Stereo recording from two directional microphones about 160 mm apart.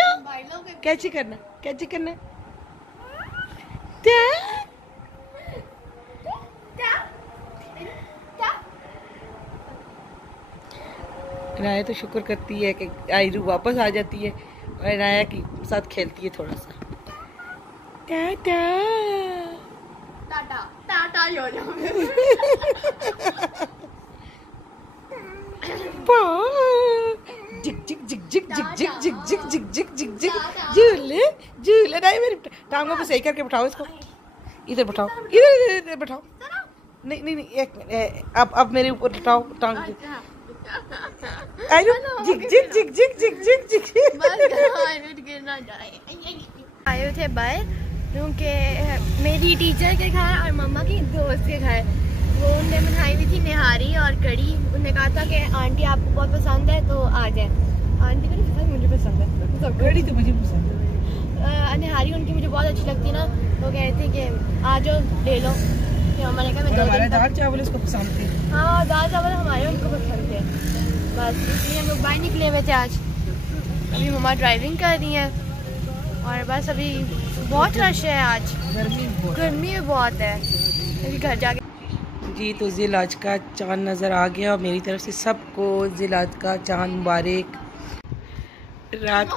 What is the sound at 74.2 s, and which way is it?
Speech, 5° left (ahead or behind).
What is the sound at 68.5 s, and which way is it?
Speech, 5° right (ahead or behind).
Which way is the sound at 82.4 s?
5° left (ahead or behind).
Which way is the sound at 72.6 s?
Centre (ahead or behind).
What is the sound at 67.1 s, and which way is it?
Speech, 55° right (ahead or behind).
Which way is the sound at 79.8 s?
15° right (ahead or behind).